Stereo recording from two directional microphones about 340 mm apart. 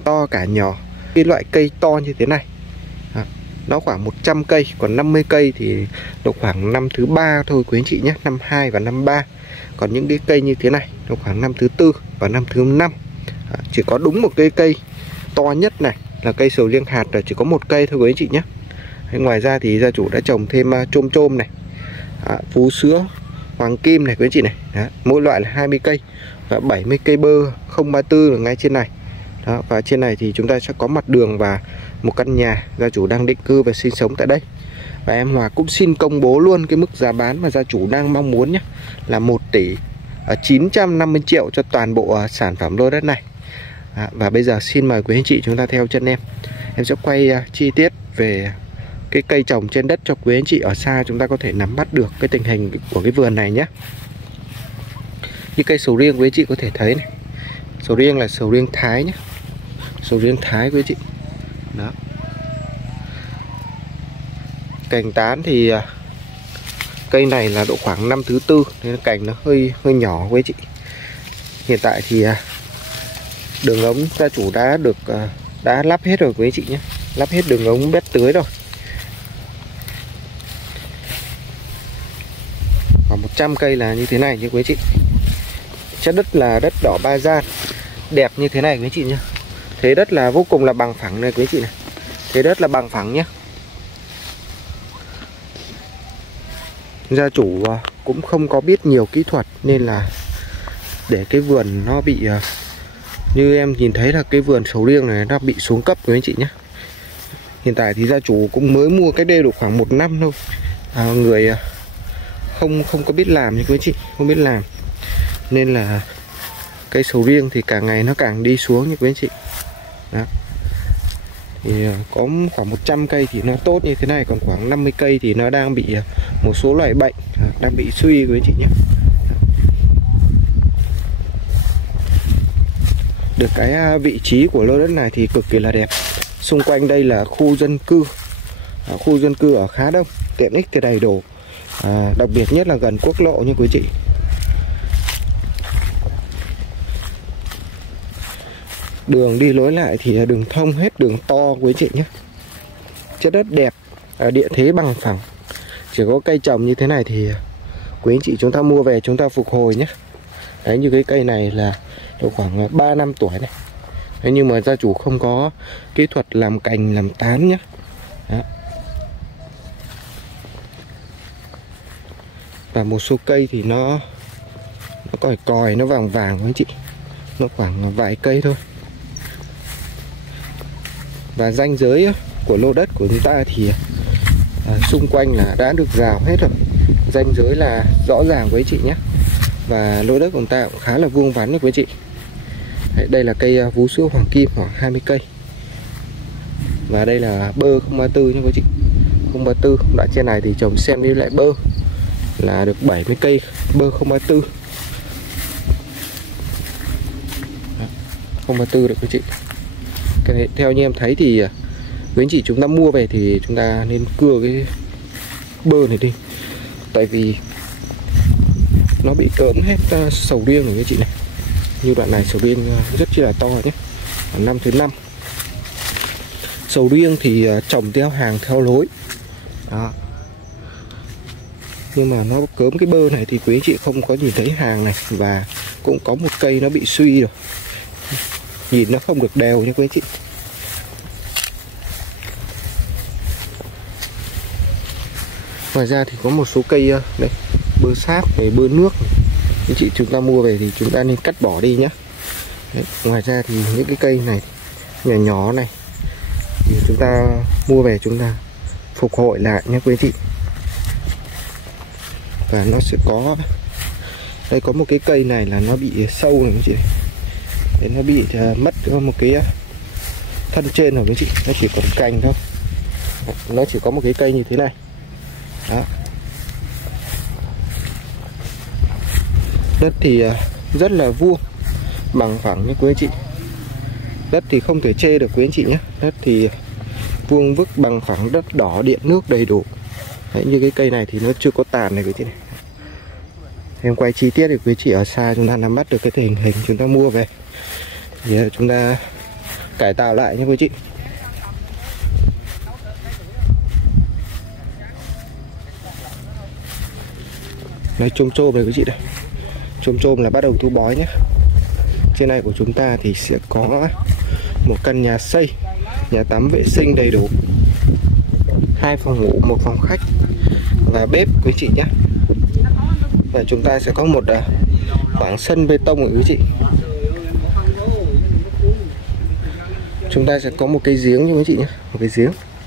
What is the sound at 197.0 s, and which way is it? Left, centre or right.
Speech, centre.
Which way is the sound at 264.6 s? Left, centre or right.
Right.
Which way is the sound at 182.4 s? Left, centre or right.
Right.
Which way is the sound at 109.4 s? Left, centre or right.
Right.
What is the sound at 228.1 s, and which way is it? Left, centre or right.
Speech, right.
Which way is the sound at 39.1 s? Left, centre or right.
Centre.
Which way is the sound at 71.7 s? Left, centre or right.
Centre.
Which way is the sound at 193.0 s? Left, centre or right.
Centre.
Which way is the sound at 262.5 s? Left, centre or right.
Right.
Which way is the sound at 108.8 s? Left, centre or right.
Right.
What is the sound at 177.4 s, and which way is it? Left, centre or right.
A man's voice, right.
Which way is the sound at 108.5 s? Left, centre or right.
Right.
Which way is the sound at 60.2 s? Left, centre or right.
Centre.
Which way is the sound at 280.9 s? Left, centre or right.
Right.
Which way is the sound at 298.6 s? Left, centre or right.
Right.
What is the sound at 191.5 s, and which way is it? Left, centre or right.
Speech, centre.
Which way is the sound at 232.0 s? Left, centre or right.
Right.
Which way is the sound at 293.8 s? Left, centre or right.
Centre.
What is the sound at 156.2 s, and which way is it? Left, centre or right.
Speech, centre.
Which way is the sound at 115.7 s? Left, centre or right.
Right.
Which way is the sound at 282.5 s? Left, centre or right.
Centre.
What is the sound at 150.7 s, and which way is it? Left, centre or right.
Speech, centre.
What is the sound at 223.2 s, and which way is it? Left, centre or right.
Speech, right.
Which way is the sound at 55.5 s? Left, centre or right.
Centre.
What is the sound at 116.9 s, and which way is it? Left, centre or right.
Speech, centre.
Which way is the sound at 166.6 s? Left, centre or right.
Centre.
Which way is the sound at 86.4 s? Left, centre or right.
Centre.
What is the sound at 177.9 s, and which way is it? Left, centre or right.
Speech, centre.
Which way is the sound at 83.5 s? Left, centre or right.
Centre.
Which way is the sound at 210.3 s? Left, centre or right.
Centre.